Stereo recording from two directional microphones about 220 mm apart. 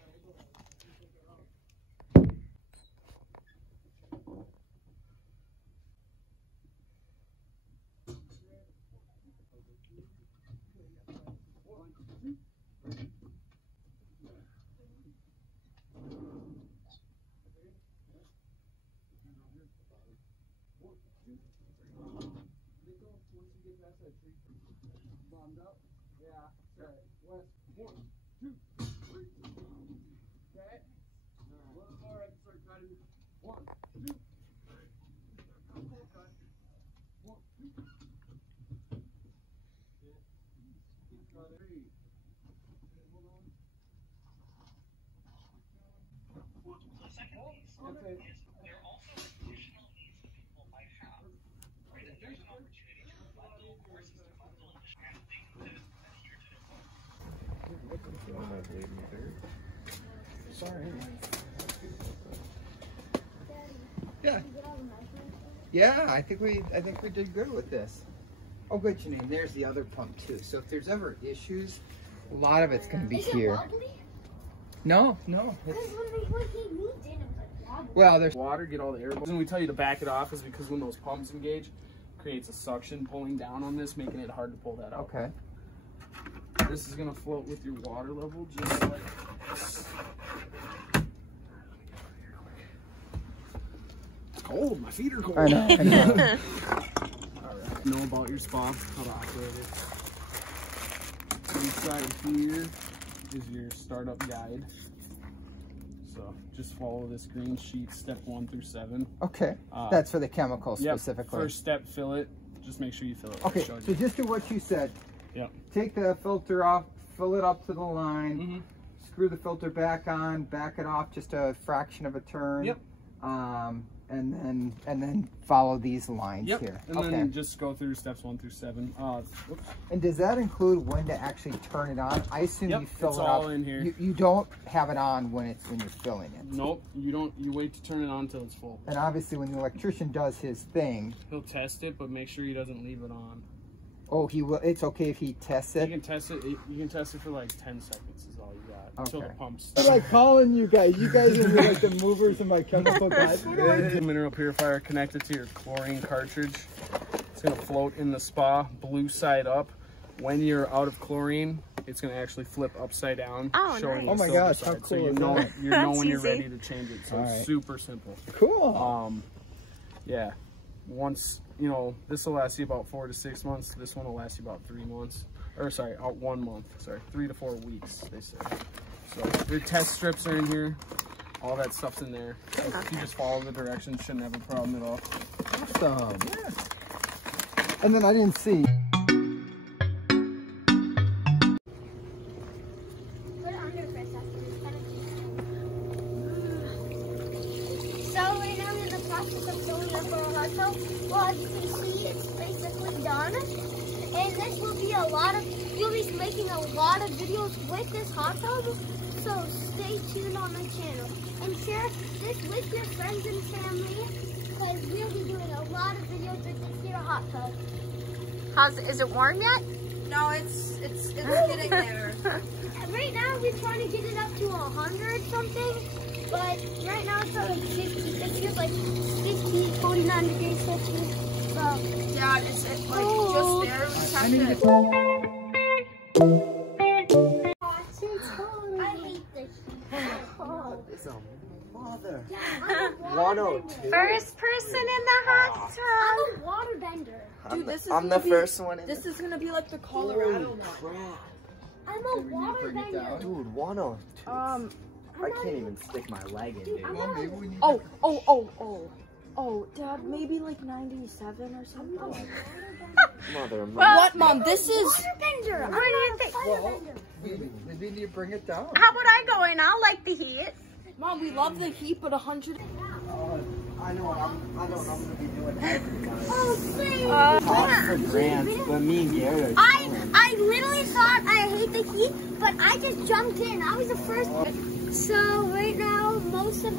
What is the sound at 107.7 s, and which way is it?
Speech, 25° right (ahead or behind).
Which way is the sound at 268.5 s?
10° right (ahead or behind).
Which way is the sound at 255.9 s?
Centre (ahead or behind).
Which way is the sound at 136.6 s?
25° right (ahead or behind).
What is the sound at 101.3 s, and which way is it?
Crumpling, 10° right (ahead or behind).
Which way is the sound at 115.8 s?
Centre (ahead or behind).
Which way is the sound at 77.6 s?
45° right (ahead or behind).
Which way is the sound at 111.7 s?
25° right (ahead or behind).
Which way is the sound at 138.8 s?
10° left (ahead or behind).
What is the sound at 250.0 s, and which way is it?
Speech, 45° right (ahead or behind).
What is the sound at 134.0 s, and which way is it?
Speech, centre (ahead or behind).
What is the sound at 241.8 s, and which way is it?
A woman's voice, 10° right (ahead or behind).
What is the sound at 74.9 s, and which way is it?
Speech, 45° right (ahead or behind).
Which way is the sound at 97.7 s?
Centre (ahead or behind).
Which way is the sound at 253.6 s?
5° right (ahead or behind).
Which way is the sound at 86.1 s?
10° right (ahead or behind).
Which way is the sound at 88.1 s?
10° right (ahead or behind).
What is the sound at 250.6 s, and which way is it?
A man's voice, 30° right (ahead or behind).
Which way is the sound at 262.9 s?
10° right (ahead or behind).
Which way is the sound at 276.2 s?
15° left (ahead or behind).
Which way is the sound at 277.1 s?
10° right (ahead or behind).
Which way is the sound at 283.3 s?
Centre (ahead or behind).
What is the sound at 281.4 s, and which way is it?
A woman's voice, 10° right (ahead or behind).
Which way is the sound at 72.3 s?
45° right (ahead or behind).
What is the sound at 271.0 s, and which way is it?
A man's voice, 25° right (ahead or behind).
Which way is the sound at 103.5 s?
10° right (ahead or behind).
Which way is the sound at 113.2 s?
Centre (ahead or behind).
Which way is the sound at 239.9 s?
5° right (ahead or behind).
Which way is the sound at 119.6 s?
Centre (ahead or behind).